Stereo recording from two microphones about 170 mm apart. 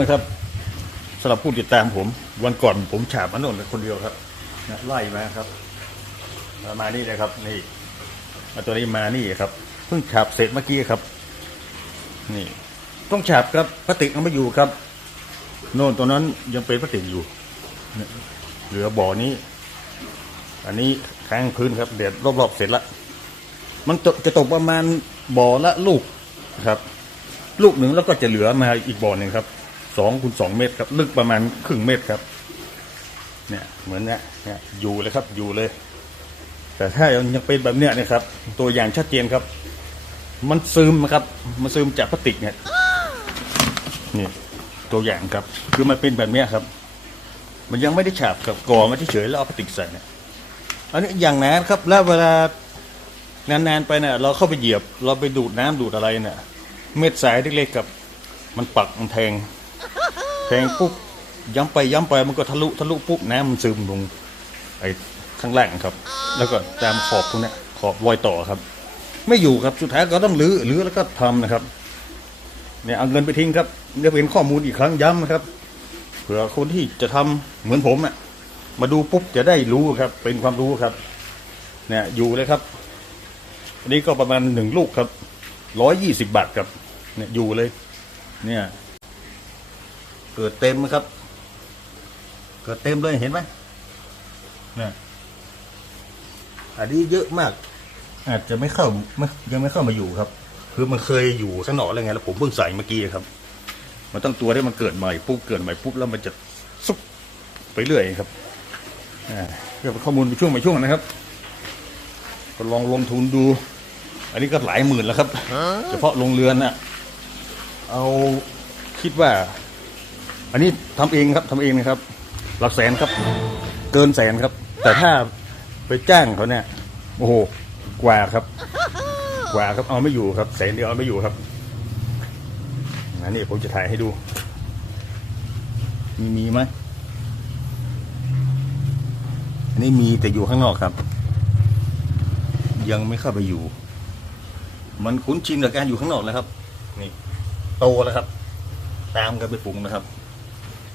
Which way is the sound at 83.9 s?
5° left (ahead or behind).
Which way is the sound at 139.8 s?
25° left (ahead or behind).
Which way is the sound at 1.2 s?
10° left (ahead or behind).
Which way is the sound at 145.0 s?
Centre (ahead or behind).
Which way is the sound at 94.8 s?
Centre (ahead or behind).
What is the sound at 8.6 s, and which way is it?
Speech, 5° left (ahead or behind).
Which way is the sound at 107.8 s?
5° left (ahead or behind).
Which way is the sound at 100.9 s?
5° right (ahead or behind).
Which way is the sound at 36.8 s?
10° left (ahead or behind).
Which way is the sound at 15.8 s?
10° left (ahead or behind).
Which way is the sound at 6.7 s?
15° right (ahead or behind).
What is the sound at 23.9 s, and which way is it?
Speech, centre (ahead or behind).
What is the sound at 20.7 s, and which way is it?
Speech, 15° left (ahead or behind).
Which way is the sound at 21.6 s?
10° left (ahead or behind).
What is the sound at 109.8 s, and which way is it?
Speech, 15° left (ahead or behind).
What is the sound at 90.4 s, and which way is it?
Speech, centre (ahead or behind).